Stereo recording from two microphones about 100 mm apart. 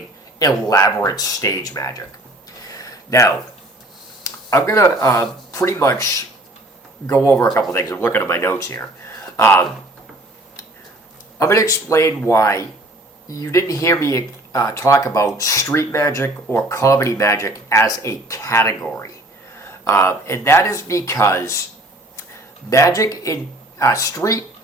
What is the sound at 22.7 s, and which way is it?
Speech, 35° left (ahead or behind).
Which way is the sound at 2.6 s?
35° left (ahead or behind).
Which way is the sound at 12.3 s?
30° left (ahead or behind).